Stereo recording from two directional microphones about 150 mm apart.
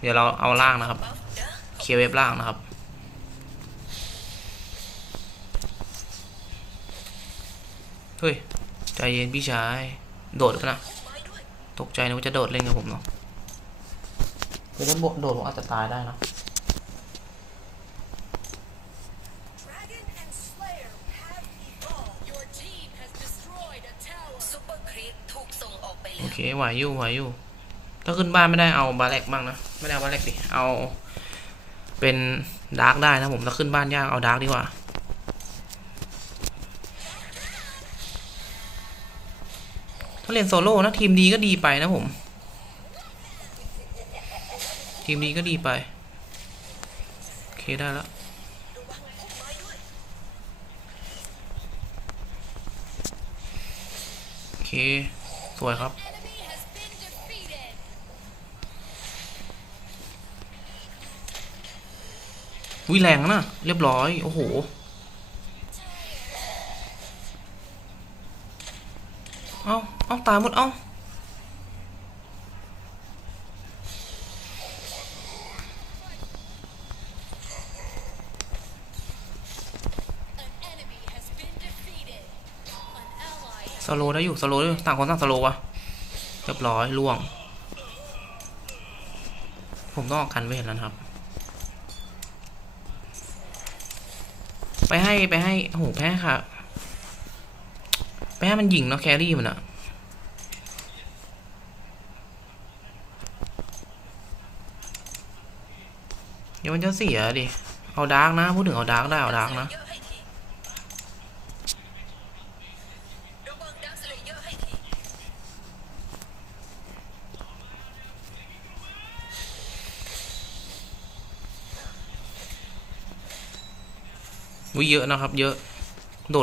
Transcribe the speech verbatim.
เดี๋ยวเราเอาล่างนะครับเคลียร์เว็บล่างนะครับเฮ้ยใจเย็นพี่ชายโดดกันนะตกใจนะว่าจะโดดเล่นกับผมเนาะคือถ้าโดดผมอาจจะตายได้นะโอเคไหวอยู่ไหวอยู่ถ้าขึ้นบ้านไม่ได้เอาบาแลกบ้างนะไม่ได้เอาบาแลกดิเอาเป็นดาร์กได้นะผมถ้าขึ้นบ้านยากเอาดาร์กดีกว่าถ้าเล่นโซโล่นะทีมดีก็ดีไปนะผมทีมดีก็ดีไปโอเคได้แล้วโอเคสวยครับวิแรงนะเรียบร้อยโอ้โหเอาเอาตายหมดเอาสโลได้อยู่สโลด้วยต่างคนต่างสโลวะเรียบร้อยล่วงผมต้องออกกันเวทแล้วครับไปให้ไปให้โอ้โหแพ้ค่ะไปให้มันยิงเนาะแครี่มันอะเดี๋ยวมันจะเสียดิเอาดาร์กนะพูดถึงเอาดาร์กได้เอาดาร์กนะวิเยอะนะครับเยอะ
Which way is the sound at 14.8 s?
20° right (ahead or behind).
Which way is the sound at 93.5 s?
Centre (ahead or behind).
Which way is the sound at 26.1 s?
Centre (ahead or behind).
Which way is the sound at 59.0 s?
Centre (ahead or behind).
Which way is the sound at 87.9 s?
Centre (ahead or behind).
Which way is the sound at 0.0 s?
Centre (ahead or behind).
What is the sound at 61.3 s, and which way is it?
Music, centre (ahead or behind).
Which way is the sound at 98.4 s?
Centre (ahead or behind).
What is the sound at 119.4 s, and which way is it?
Train, centre (ahead or behind).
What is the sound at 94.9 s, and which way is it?
Speech, centre (ahead or behind).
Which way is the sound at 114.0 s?
Centre (ahead or behind).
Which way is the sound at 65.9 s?
Centre (ahead or behind).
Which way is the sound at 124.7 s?
Centre (ahead or behind).